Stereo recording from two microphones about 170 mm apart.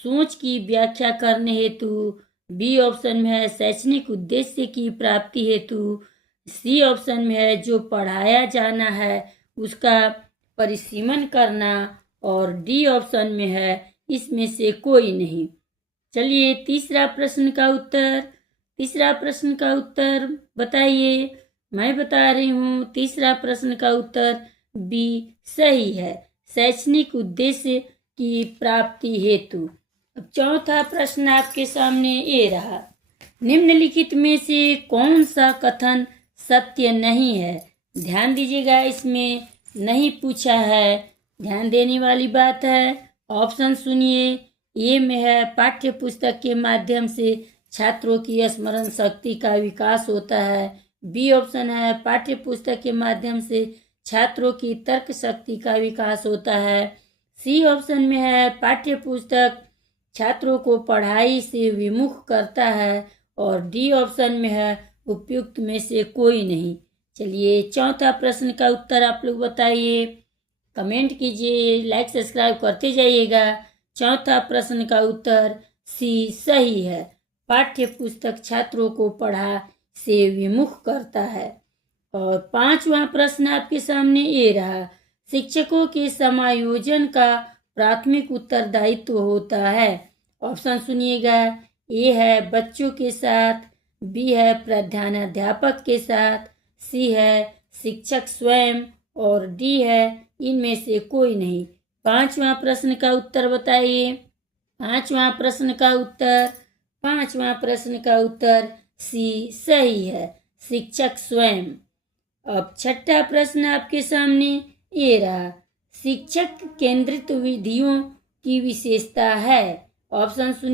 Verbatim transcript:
सोच की व्याख्या करने हेतु, बी ऑप्शन में है शैक्षणिक उद्देश्य की प्राप्ति हेतु, सी ऑप्शन में है जो पढ़ाया जाना है उसका परिसीमन करना, और डी ऑप्शन में है इसमें से कोई नहीं। चलिए तीसरा प्रश्न का उत्तर तीसरा प्रश्न का उत्तर बताइए। मैं बता रही हूँ तीसरा प्रश्न का उत्तर बी सही है, शैक्षणिक उद्देश्य की प्राप्ति हेतु। अब चौथा प्रश्न आपके सामने ये रहा, निम्नलिखित में से कौन सा कथन सत्य नहीं है। ध्यान दीजिएगा, इसमें नहीं पूछा है, ध्यान देने वाली बात है। ऑप्शन सुनिए, ए में है पाठ्य पुस्तक के माध्यम से छात्रों की स्मरण शक्ति का विकास होता है, बी ऑप्शन है पाठ्य पुस्तक के माध्यम से छात्रों की तर्क शक्ति का विकास होता है, सी ऑप्शन में है पाठ्य पुस्तक छात्रों को पढ़ाई से विमुख करता है, और डी ऑप्शन में है उपयुक्त में से कोई नहीं। चलिए चौथा प्रश्न का उत्तर आप लोग बताइए, कमेंट कीजिए, लाइक सब्सक्राइब करते जाइएगा। चौथा प्रश्न का उत्तर सी सही है, पाठ्य पुस्तक छात्रों को पढ़ा से विमुख करता है। और पांचवा प्रश्न आपके सामने ये रहा, शिक्षकों के समायोजन का प्राथमिक उत्तरदायित्व होता है। ऑप्शन सुनिएगा, ए है बच्चों के साथ, बी है प्रधानाध्यापक के साथ, सी है शिक्षक स्वयं, और डी है इनमें से कोई नहीं। पांचवा प्रश्न का उत्तर बताइए। पांचवा प्रश्न का उत्तर पांचवा प्रश्न का उत्तर सी सही है, शिक्षक स्वयं। अब छठा प्रश्न आपके सामने ये रहा, शिक्षक केंद्रित विधियों की विशेषता है। ऑप्शन सुनिए।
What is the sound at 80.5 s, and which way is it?
A woman's voice, 30° right (ahead or behind).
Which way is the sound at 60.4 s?
35° right (ahead or behind).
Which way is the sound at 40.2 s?
30° right (ahead or behind).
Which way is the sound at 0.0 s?
30° right (ahead or behind).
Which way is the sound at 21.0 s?
30° right (ahead or behind).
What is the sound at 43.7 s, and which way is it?
A woman's voice, 35° right (ahead or behind).